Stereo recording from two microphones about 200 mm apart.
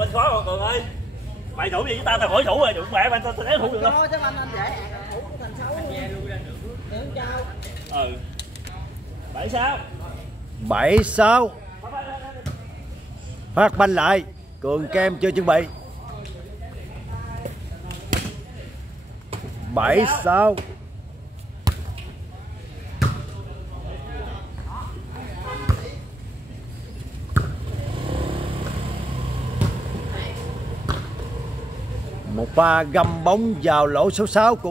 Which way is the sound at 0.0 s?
15° left (ahead or behind).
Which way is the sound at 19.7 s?
5° right (ahead or behind).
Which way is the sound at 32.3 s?
5° right (ahead or behind).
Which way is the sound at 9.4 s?
25° right (ahead or behind).